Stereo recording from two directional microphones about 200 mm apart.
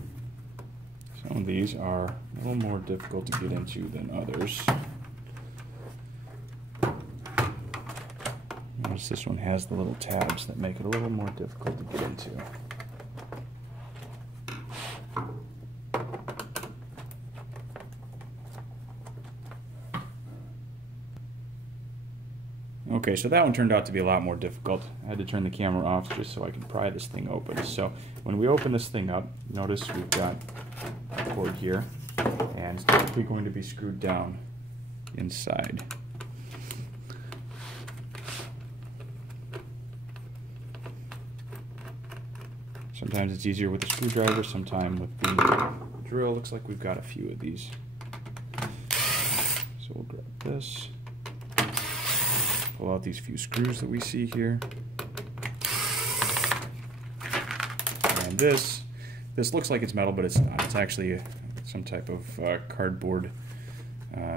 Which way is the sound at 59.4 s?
50° right (ahead or behind).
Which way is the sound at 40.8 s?
Centre (ahead or behind).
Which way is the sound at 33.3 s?
45° right (ahead or behind).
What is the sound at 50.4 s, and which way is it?
Speech, 35° right (ahead or behind).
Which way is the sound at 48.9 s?
Centre (ahead or behind).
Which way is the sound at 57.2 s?
Centre (ahead or behind).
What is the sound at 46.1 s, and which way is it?
Speech, 45° right (ahead or behind).